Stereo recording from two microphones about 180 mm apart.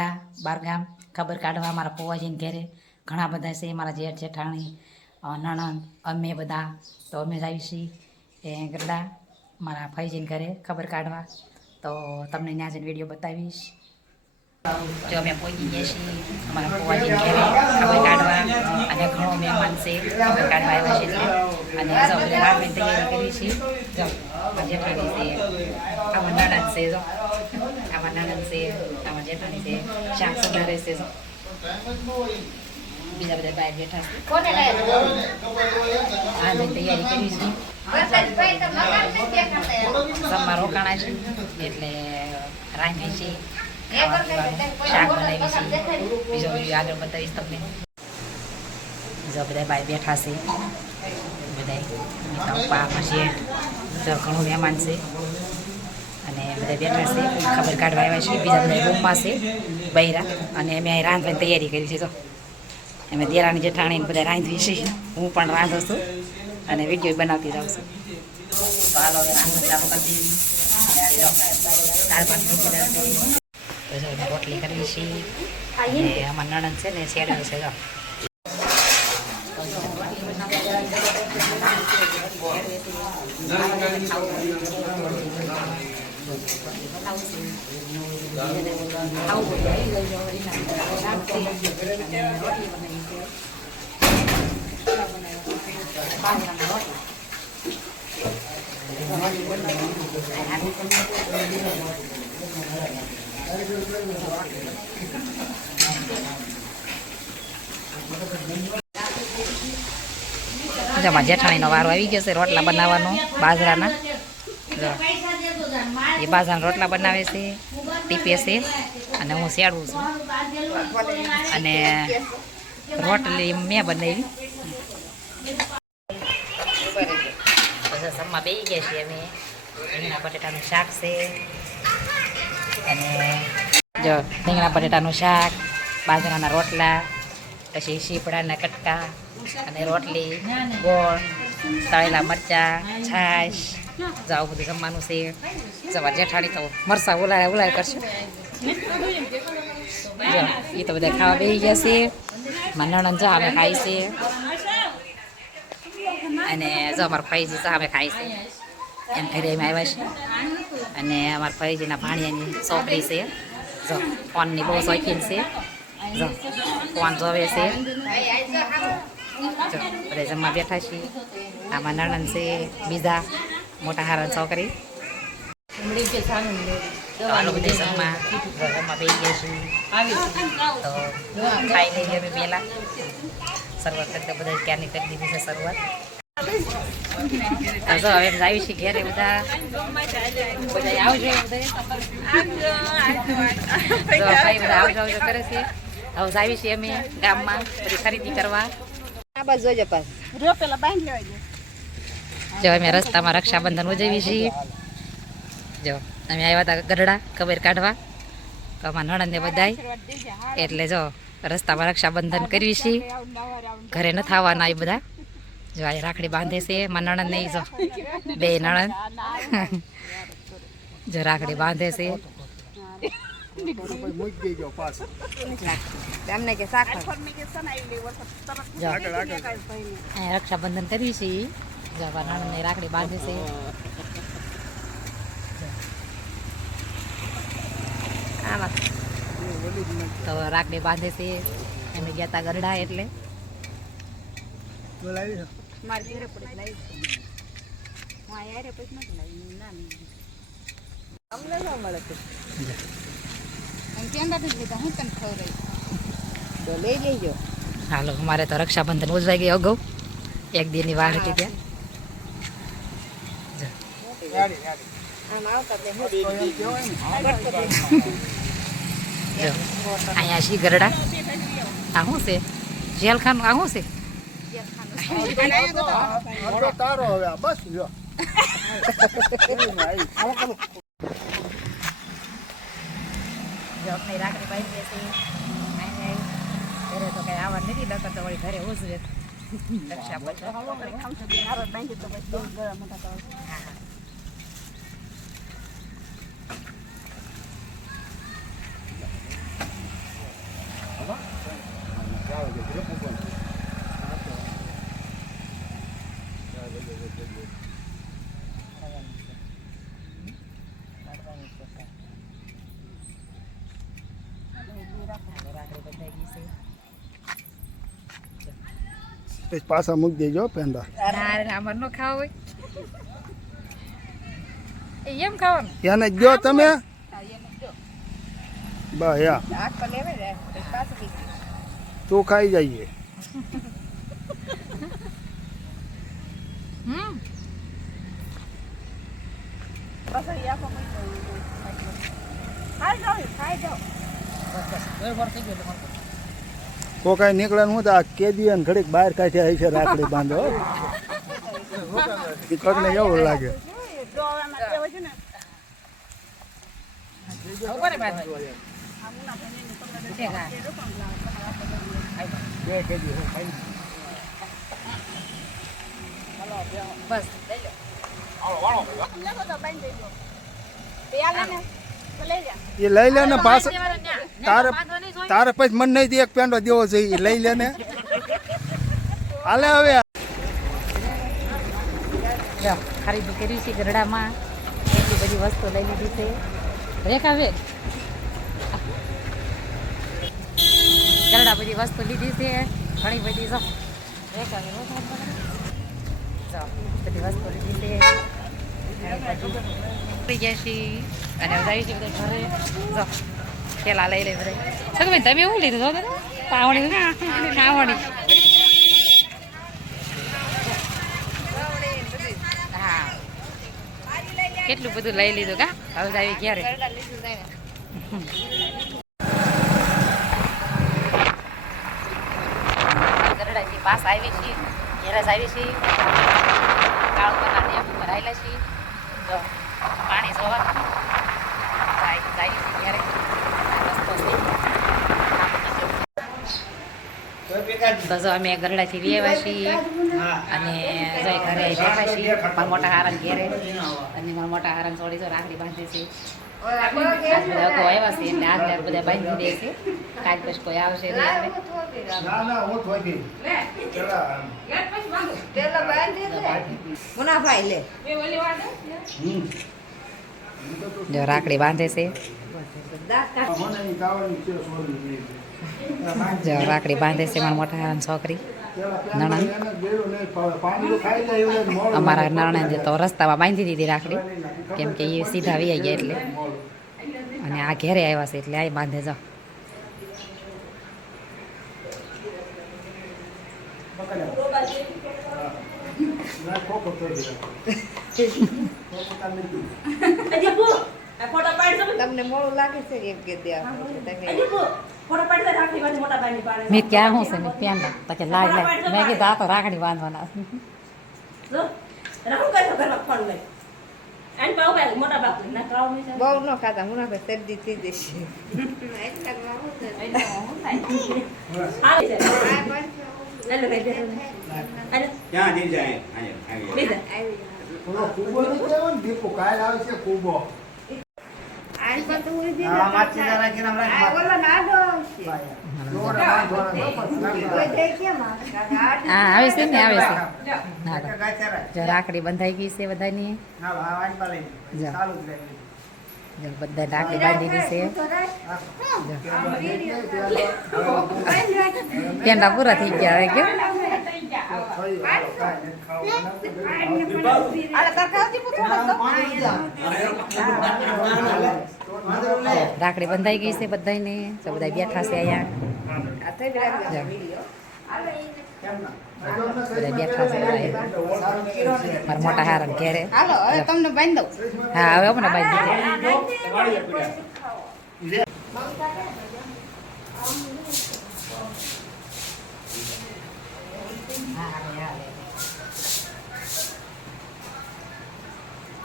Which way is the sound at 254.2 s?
50° left (ahead or behind).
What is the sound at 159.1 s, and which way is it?
Speech, 5° right (ahead or behind).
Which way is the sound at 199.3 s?
50° right (ahead or behind).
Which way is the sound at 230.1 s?
20° right (ahead or behind).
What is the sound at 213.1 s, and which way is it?
Speech, 35° left (ahead or behind).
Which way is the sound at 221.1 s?
20° left (ahead or behind).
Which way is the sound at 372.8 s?
Centre (ahead or behind).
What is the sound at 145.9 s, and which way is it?
Speech, 15° left (ahead or behind).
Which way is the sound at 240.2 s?
10° right (ahead or behind).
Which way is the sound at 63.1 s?
Centre (ahead or behind).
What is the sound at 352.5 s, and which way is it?
Speech, centre (ahead or behind).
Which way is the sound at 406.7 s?
5° left (ahead or behind).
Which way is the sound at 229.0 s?
5° left (ahead or behind).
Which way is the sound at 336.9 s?
Centre (ahead or behind).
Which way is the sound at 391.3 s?
5° left (ahead or behind).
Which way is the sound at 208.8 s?
Centre (ahead or behind).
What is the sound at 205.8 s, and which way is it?
Speech, centre (ahead or behind).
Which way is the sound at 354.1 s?
15° right (ahead or behind).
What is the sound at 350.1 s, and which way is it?
Speech, 15° right (ahead or behind).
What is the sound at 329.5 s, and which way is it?
Speech, 5° left (ahead or behind).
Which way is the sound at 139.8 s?
5° right (ahead or behind).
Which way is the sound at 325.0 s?
Centre (ahead or behind).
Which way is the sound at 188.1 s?
5° right (ahead or behind).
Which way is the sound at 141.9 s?
Centre (ahead or behind).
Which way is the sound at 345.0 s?
Centre (ahead or behind).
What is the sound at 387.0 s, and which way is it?
Speech, 20° left (ahead or behind).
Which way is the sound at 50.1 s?
10° right (ahead or behind).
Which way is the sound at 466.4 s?
Centre (ahead or behind).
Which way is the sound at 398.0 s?
70° right (ahead or behind).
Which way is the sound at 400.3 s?
5° right (ahead or behind).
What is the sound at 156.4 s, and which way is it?
Speech, centre (ahead or behind).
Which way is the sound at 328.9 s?
5° right (ahead or behind).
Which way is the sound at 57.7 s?
Centre (ahead or behind).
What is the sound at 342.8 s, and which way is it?
Vehicle, 10° right (ahead or behind).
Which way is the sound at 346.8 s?
Centre (ahead or behind).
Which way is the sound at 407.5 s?
35° left (ahead or behind).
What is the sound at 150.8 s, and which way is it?
A woman's voice, 30° left (ahead or behind).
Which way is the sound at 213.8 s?
5° left (ahead or behind).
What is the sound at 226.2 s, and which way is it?
Speech, 20° left (ahead or behind).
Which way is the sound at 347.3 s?
Centre (ahead or behind).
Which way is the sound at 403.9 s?
10° right (ahead or behind).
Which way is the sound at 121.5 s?
Centre (ahead or behind).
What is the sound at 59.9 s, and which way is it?
A man's voice, 5° right (ahead or behind).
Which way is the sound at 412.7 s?
20° right (ahead or behind).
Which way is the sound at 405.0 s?
30° left (ahead or behind).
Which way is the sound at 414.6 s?
5° right (ahead or behind).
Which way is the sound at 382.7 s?
10° left (ahead or behind).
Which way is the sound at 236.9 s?
35° left (ahead or behind).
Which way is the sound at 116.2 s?
Centre (ahead or behind).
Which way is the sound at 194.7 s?
5° right (ahead or behind).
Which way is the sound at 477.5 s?
5° right (ahead or behind).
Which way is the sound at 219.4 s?
10° left (ahead or behind).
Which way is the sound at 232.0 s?
25° right (ahead or behind).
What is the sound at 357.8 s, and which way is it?
Speech, centre (ahead or behind).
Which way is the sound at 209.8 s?
40° left (ahead or behind).